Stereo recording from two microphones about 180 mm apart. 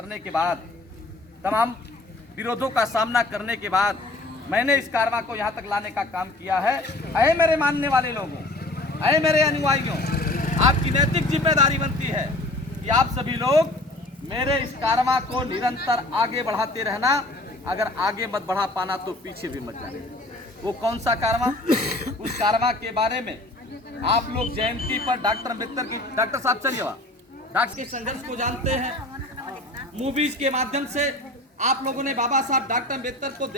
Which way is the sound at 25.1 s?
20° right (ahead or behind).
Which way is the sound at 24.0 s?
30° right (ahead or behind).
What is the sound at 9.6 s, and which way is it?
Vehicle, 65° left (ahead or behind).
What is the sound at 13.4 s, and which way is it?
A man's voice, 15° right (ahead or behind).